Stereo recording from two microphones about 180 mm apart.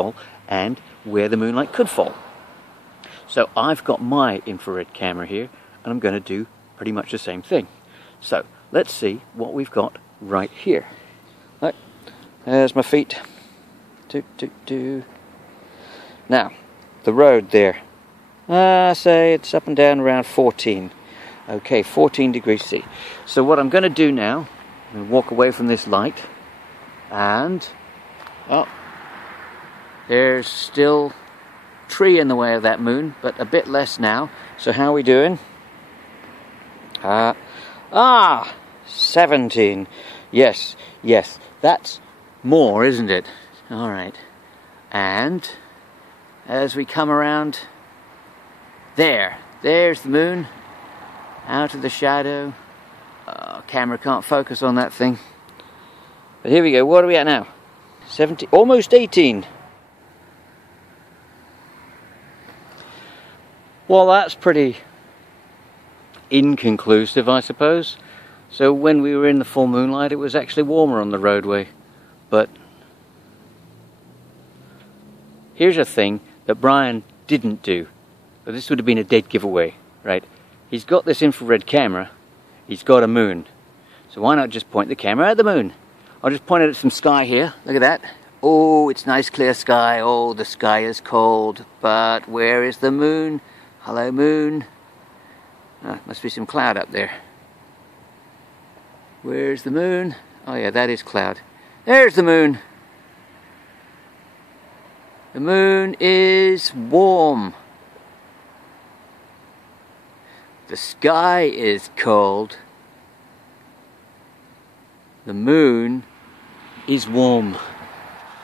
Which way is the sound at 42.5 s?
30° left (ahead or behind).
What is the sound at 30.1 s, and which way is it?
Speech, 20° left (ahead or behind).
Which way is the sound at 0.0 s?
10° left (ahead or behind).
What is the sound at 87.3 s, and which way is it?
Speech, 15° left (ahead or behind).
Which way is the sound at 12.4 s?
5° left (ahead or behind).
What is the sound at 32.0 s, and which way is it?
Speech, 30° left (ahead or behind).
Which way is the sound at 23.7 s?
5° left (ahead or behind).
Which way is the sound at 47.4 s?
10° left (ahead or behind).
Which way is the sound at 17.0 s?
5° left (ahead or behind).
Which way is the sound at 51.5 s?
15° left (ahead or behind).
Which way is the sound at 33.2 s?
10° left (ahead or behind).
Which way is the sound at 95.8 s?
5° left (ahead or behind).